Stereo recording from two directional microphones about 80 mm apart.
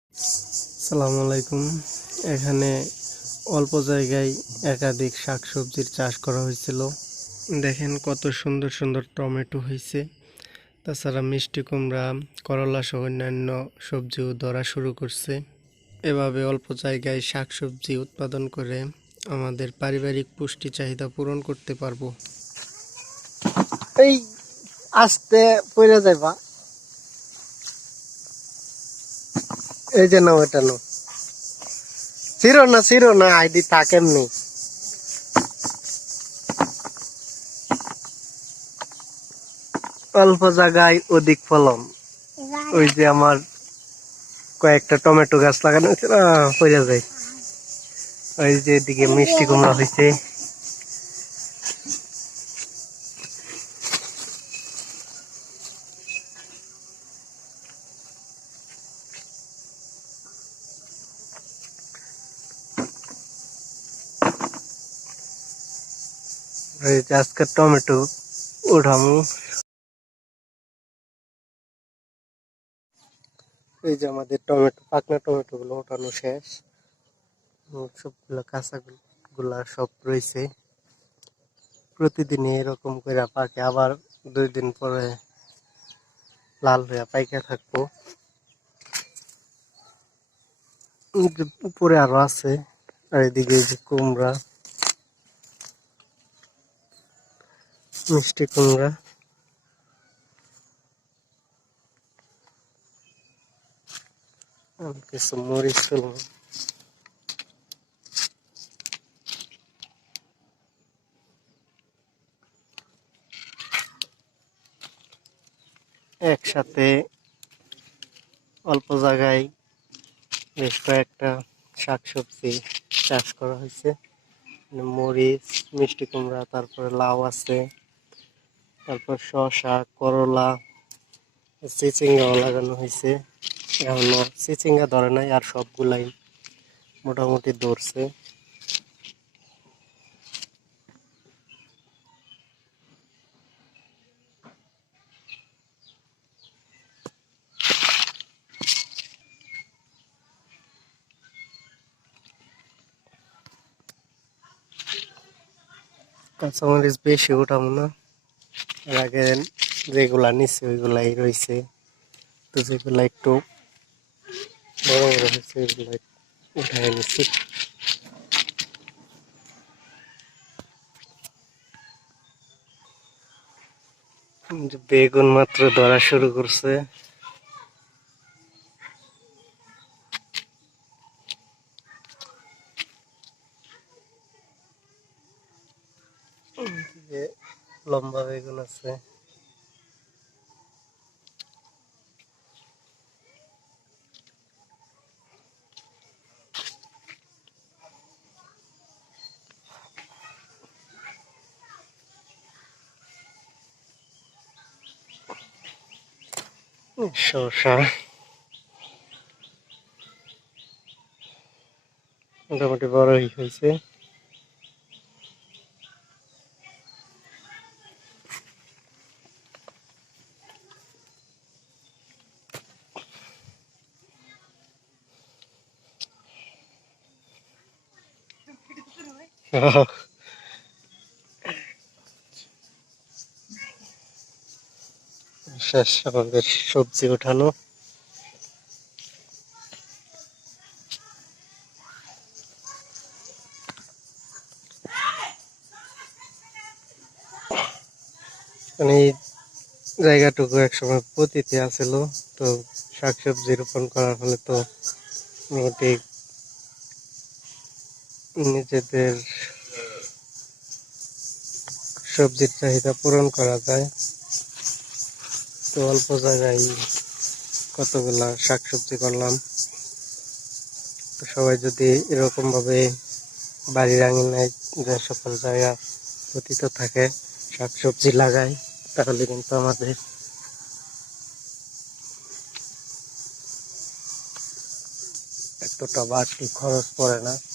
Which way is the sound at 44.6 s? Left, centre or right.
Left.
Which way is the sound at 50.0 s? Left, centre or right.
Left.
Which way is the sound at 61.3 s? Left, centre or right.
Left.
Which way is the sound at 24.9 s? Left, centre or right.
Centre.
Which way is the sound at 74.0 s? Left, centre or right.
Left.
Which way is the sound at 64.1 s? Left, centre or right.
Left.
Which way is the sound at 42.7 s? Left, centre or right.
Centre.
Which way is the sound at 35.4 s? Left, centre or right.
Left.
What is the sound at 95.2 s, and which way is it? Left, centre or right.
Keys jangling, left.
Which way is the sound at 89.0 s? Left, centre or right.
Left.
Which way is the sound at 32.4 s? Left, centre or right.
Centre.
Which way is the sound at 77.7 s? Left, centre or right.
Left.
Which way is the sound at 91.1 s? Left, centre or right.
Left.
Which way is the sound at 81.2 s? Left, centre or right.
Left.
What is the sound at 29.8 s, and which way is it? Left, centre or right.
Speech, right.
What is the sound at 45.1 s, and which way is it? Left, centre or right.
Speech, left.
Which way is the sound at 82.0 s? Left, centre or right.
Left.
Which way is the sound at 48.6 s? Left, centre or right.
Centre.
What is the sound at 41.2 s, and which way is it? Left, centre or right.
Speech, centre.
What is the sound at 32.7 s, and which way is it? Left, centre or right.
Speech, left.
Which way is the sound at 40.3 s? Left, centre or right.
Left.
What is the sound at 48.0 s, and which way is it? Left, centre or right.
Cricket, left.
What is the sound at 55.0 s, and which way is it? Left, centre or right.
Pigeon, left.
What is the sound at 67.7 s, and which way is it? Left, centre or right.
Speech, right.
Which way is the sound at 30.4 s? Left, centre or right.
Left.